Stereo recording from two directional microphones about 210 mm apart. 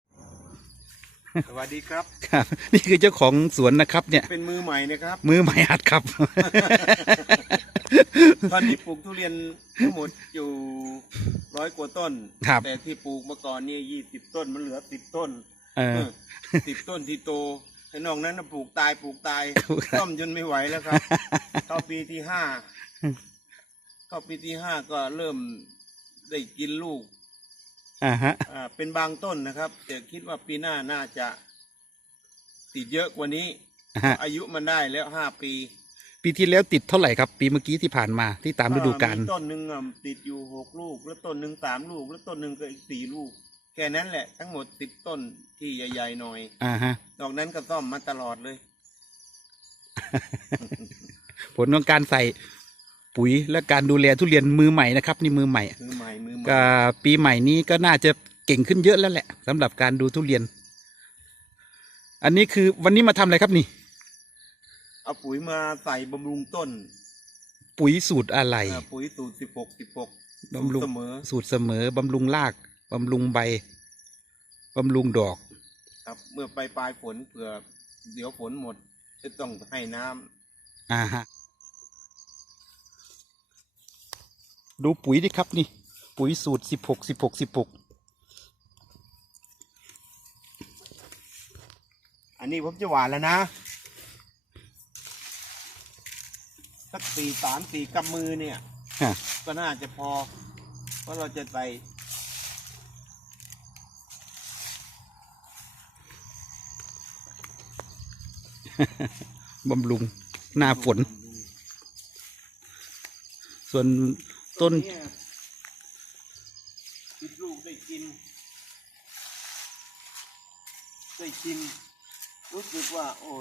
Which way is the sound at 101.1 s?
15° right (ahead or behind).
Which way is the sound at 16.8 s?
25° left (ahead or behind).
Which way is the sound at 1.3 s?
Centre (ahead or behind).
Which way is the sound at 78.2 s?
25° left (ahead or behind).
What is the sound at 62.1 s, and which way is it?
Speech, 5° right (ahead or behind).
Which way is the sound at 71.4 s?
5° right (ahead or behind).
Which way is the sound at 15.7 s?
5° right (ahead or behind).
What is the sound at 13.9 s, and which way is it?
Speech, 15° left (ahead or behind).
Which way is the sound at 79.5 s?
20° left (ahead or behind).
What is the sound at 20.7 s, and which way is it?
Speech, centre (ahead or behind).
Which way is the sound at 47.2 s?
10° left (ahead or behind).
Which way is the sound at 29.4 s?
10° left (ahead or behind).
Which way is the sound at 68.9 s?
20° left (ahead or behind).